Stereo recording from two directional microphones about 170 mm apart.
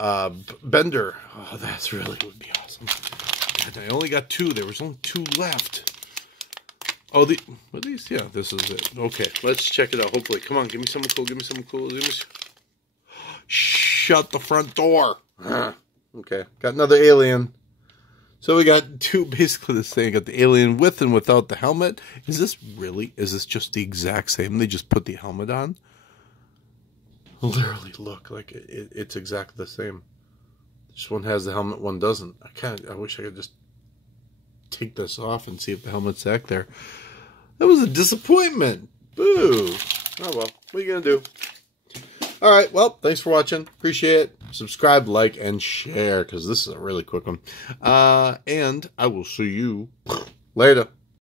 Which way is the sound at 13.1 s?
85° left.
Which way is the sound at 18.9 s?
60° left (ahead or behind).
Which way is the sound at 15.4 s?
20° left (ahead or behind).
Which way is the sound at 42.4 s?
45° left (ahead or behind).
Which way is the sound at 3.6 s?
70° left (ahead or behind).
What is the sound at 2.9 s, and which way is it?
Crumpling, 10° right (ahead or behind).